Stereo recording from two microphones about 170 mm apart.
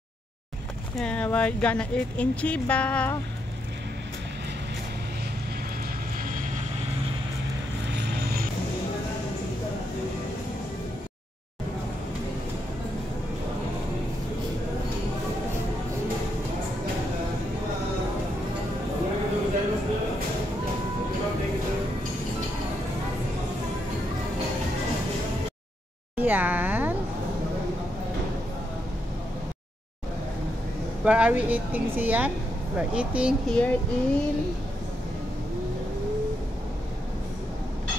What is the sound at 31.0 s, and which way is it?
A woman's voice, 5° right (ahead or behind).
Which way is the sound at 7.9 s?
65° right (ahead or behind).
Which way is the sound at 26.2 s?
10° right (ahead or behind).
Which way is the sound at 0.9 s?
5° left (ahead or behind).